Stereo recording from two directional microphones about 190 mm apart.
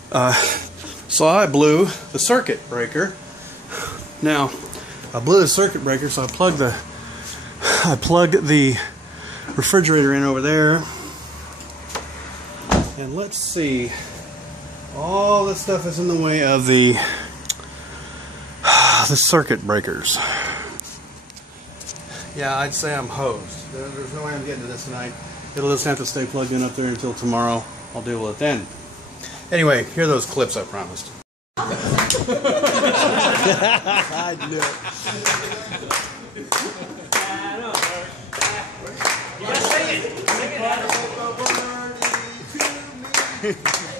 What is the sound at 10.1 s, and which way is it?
Speech, 5° right (ahead or behind).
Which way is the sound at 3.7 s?
5° right (ahead or behind).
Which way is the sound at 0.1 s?
10° right (ahead or behind).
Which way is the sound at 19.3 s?
15° right (ahead or behind).